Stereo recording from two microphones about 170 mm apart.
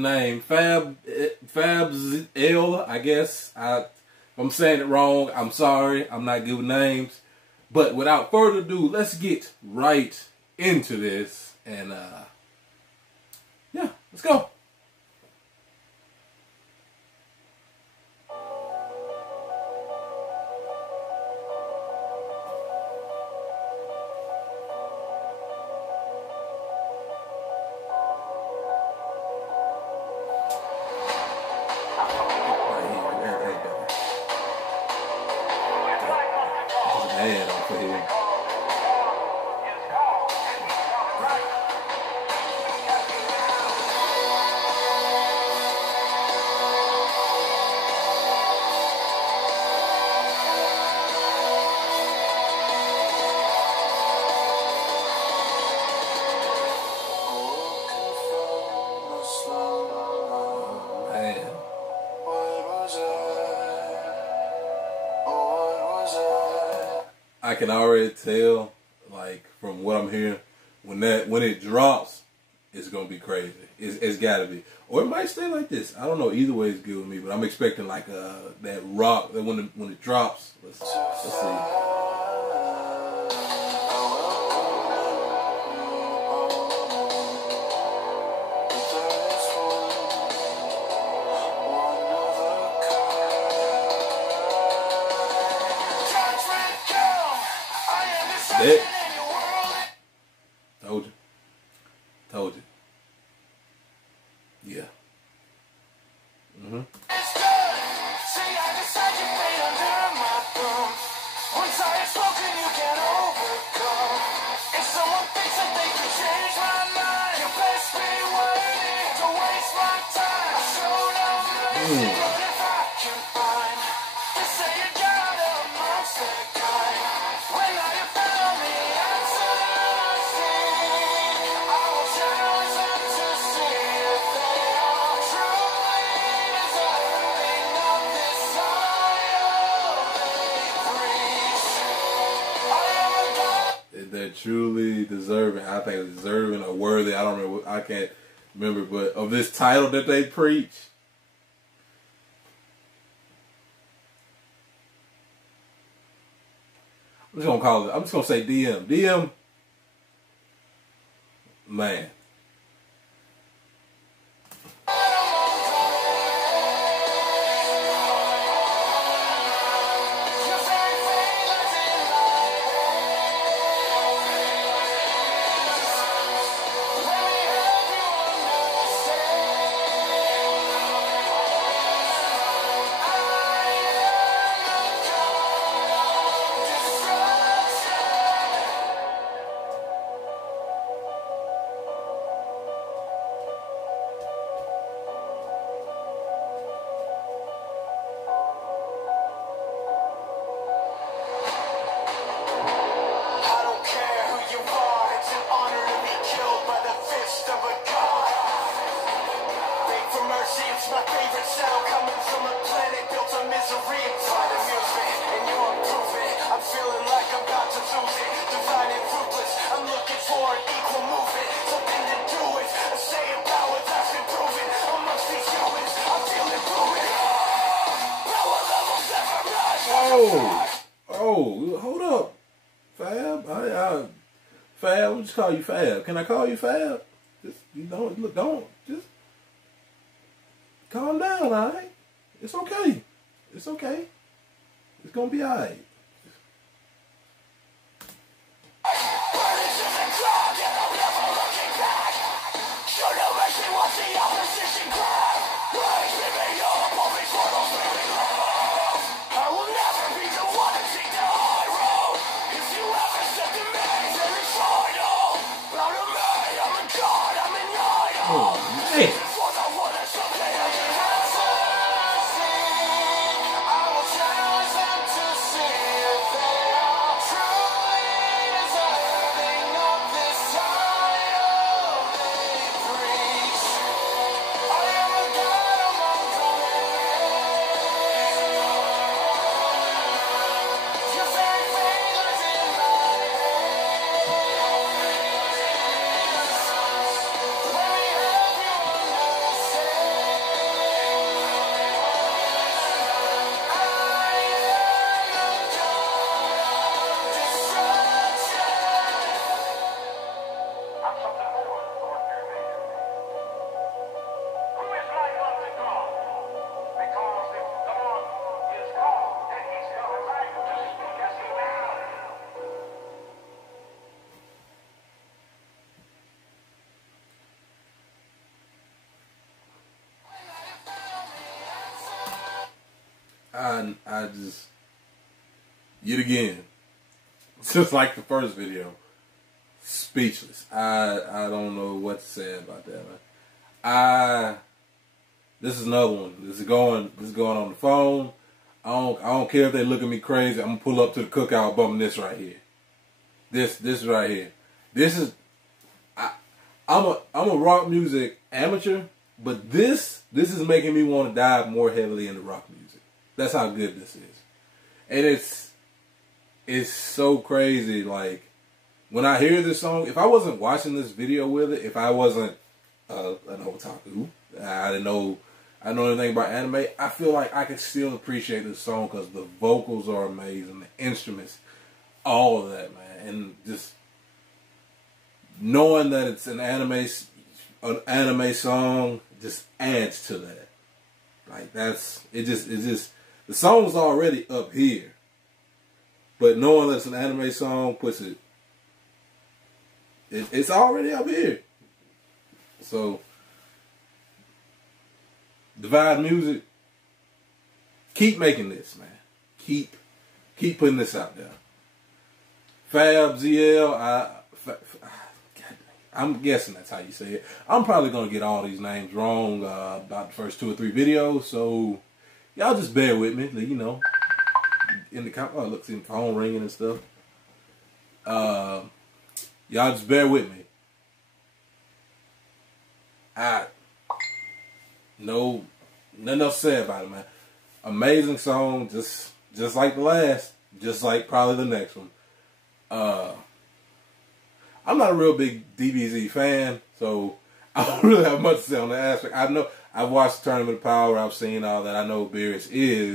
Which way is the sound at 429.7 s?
10° right (ahead or behind).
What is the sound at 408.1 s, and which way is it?
Speech, 10° right (ahead or behind).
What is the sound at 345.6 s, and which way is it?
Speech, 10° right (ahead or behind).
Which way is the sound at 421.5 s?
5° right (ahead or behind).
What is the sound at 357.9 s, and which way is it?
Speech, 10° right (ahead or behind).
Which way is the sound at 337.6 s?
15° right (ahead or behind).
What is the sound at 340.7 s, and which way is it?
Speech, 10° right (ahead or behind).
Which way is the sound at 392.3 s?
15° right (ahead or behind).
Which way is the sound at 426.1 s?
15° right (ahead or behind).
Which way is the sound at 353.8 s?
10° right (ahead or behind).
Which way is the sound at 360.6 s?
15° right (ahead or behind).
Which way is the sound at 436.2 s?
10° right (ahead or behind).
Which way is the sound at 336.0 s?
10° right (ahead or behind).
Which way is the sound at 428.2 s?
10° right (ahead or behind).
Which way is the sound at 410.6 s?
10° right (ahead or behind).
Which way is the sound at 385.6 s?
10° right (ahead or behind).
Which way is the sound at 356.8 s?
15° right (ahead or behind).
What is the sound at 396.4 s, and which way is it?
Speech, 15° right (ahead or behind).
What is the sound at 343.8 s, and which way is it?
Speech, 10° right (ahead or behind).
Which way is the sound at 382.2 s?
10° right (ahead or behind).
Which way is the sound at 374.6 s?
10° right (ahead or behind).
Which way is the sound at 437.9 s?
10° right (ahead or behind).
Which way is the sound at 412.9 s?
5° right (ahead or behind).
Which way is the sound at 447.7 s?
10° right (ahead or behind).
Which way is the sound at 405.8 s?
10° right (ahead or behind).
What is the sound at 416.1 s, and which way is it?
Speech, 10° right (ahead or behind).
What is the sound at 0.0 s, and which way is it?
Speech, 10° right (ahead or behind).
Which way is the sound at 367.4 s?
15° right (ahead or behind).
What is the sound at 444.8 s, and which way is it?
Speech, 15° right (ahead or behind).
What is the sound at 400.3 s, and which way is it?
Speech, 15° right (ahead or behind).